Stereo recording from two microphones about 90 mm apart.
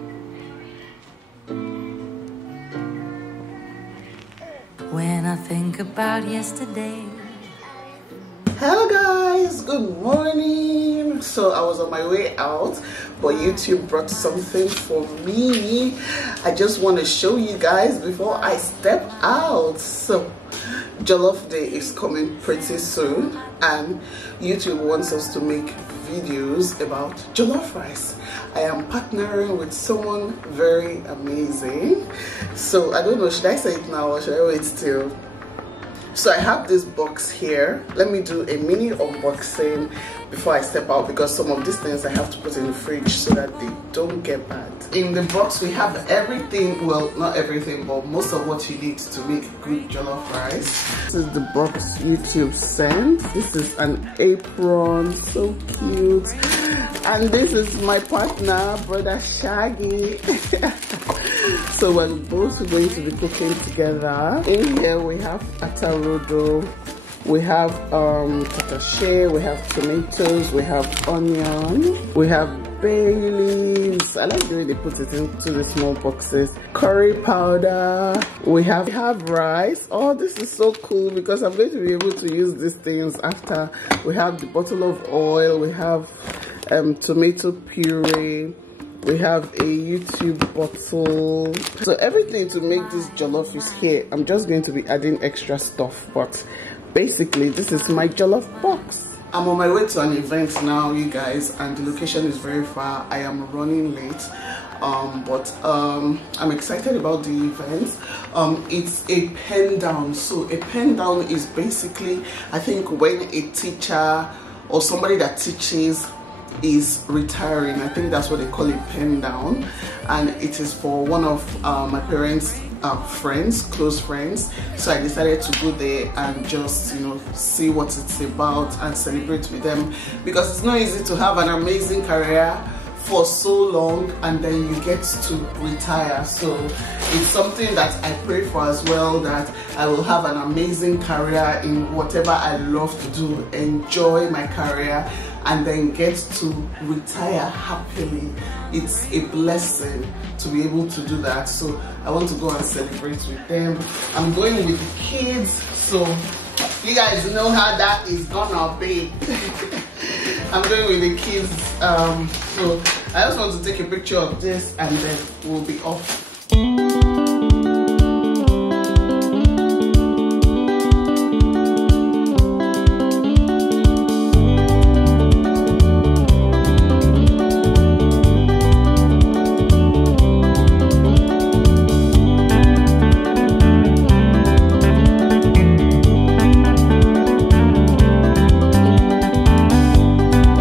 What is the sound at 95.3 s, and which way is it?
Speech, 20° left (ahead or behind).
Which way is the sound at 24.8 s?
Centre (ahead or behind).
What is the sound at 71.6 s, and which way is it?
Speech, 20° left (ahead or behind).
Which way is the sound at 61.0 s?
20° left (ahead or behind).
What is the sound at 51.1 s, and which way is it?
Speech, 25° left (ahead or behind).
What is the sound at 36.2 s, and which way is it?
Speech, 10° left (ahead or behind).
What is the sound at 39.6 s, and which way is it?
Speech, centre (ahead or behind).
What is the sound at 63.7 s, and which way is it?
Speech, 20° left (ahead or behind).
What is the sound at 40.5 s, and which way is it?
Speech, 15° left (ahead or behind).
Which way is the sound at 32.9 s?
5° left (ahead or behind).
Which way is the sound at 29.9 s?
5° left (ahead or behind).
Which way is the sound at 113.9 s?
10° left (ahead or behind).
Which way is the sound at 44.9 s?
20° left (ahead or behind).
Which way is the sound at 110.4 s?
20° left (ahead or behind).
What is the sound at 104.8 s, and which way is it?
Speech, 15° left (ahead or behind).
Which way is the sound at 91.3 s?
15° left (ahead or behind).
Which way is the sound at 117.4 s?
10° left (ahead or behind).